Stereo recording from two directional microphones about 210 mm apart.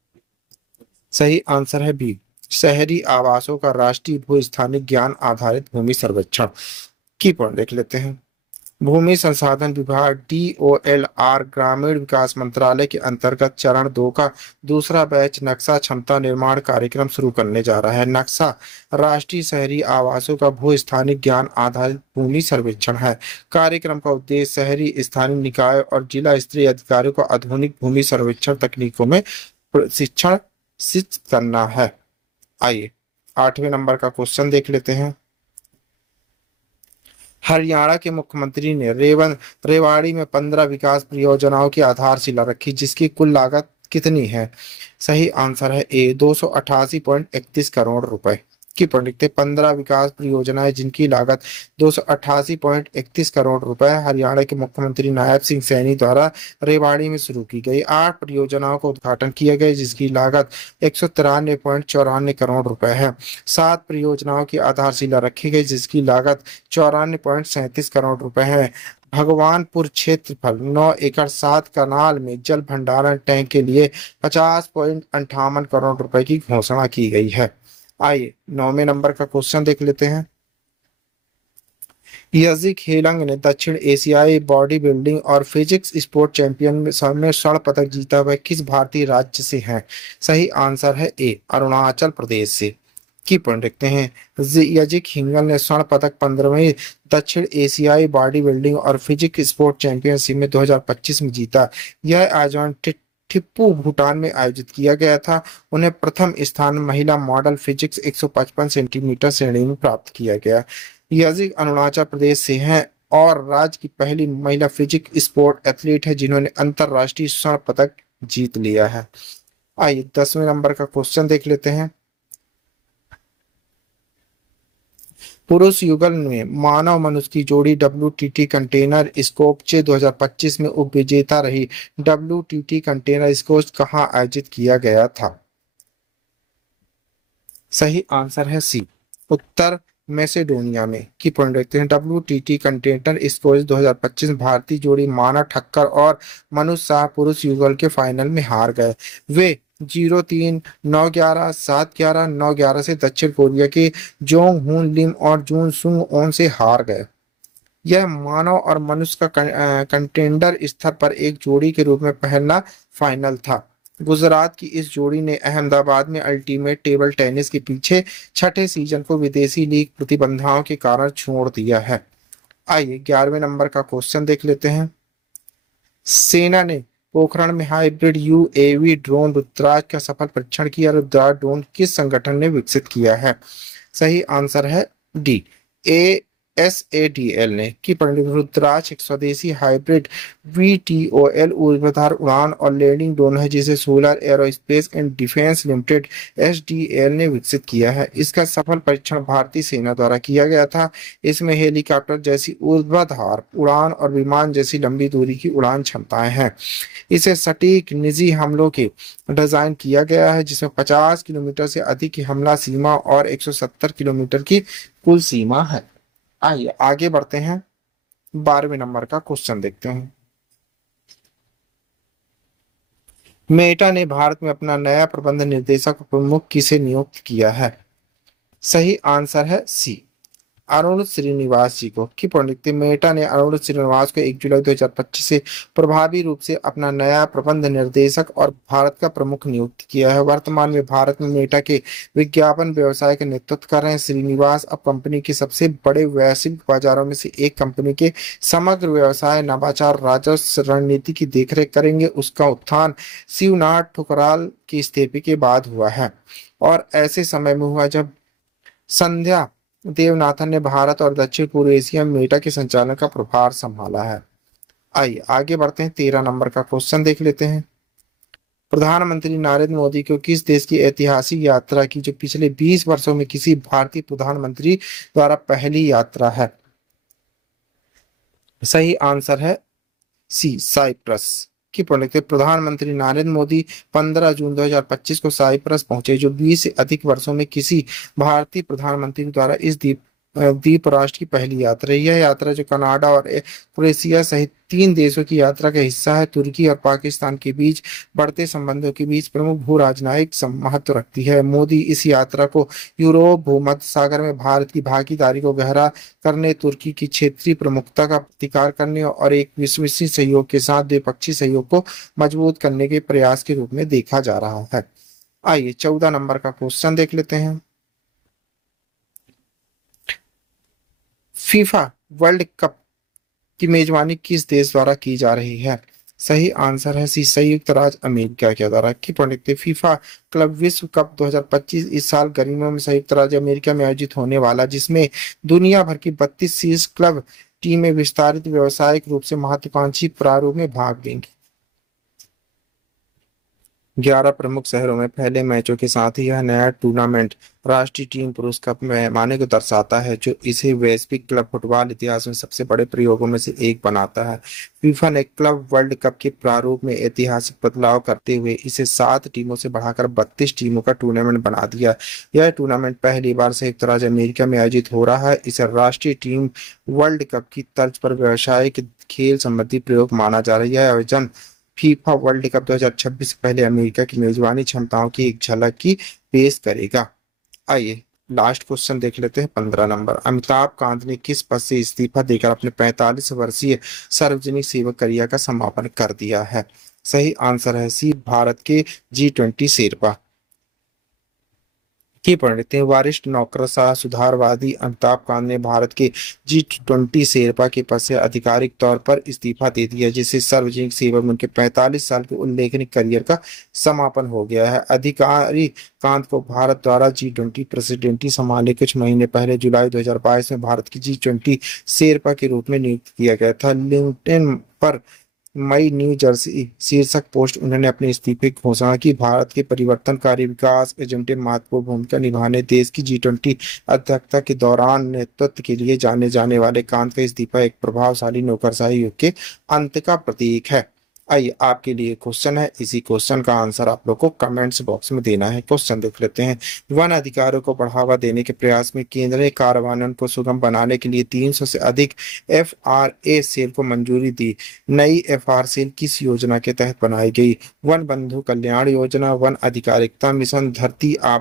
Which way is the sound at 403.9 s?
35° right (ahead or behind).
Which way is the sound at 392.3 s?
35° right (ahead or behind).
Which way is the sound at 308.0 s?
25° right (ahead or behind).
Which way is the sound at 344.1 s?
30° right (ahead or behind).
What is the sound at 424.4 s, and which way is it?
Speech, 30° right (ahead or behind).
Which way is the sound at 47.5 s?
30° right (ahead or behind).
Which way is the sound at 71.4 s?
25° right (ahead or behind).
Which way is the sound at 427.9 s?
30° right (ahead or behind).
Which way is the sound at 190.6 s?
25° right (ahead or behind).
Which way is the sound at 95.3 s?
30° right (ahead or behind).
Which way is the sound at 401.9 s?
25° right (ahead or behind).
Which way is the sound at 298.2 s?
25° right (ahead or behind).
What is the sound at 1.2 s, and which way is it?
Speech, 30° right (ahead or behind).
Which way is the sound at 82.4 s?
30° right (ahead or behind).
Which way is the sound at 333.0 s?
25° right (ahead or behind).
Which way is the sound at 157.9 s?
30° right (ahead or behind).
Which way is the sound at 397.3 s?
25° right (ahead or behind).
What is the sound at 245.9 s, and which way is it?
Speech, 30° right (ahead or behind).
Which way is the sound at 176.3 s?
30° right (ahead or behind).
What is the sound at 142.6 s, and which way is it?
Speech, 30° right (ahead or behind).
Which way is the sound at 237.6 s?
25° right (ahead or behind).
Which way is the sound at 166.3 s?
30° right (ahead or behind).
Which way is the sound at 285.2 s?
25° right (ahead or behind).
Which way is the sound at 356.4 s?
25° right (ahead or behind).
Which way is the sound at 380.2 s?
30° right (ahead or behind).